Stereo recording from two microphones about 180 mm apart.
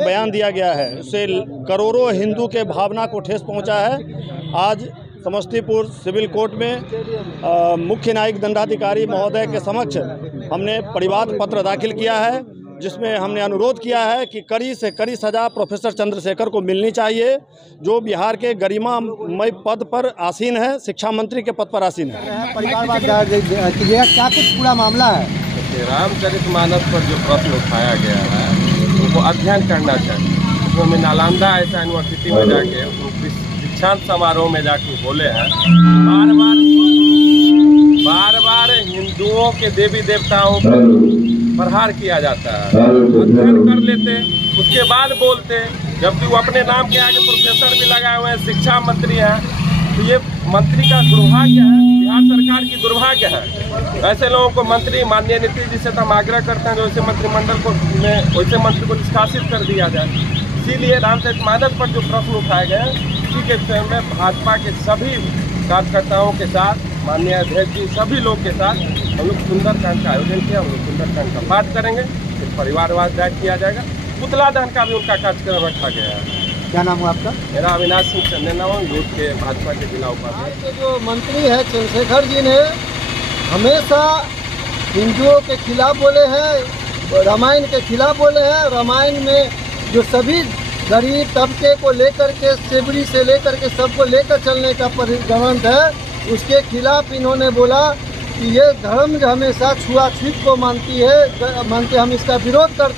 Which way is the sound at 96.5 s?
30° right (ahead or behind).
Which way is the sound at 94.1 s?
30° right (ahead or behind).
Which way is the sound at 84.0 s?
30° right (ahead or behind).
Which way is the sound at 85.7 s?
30° right (ahead or behind).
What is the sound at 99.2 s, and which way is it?
Speech, 25° right (ahead or behind).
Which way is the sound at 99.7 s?
5° right (ahead or behind).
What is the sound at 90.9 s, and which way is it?
Speech, 30° right (ahead or behind).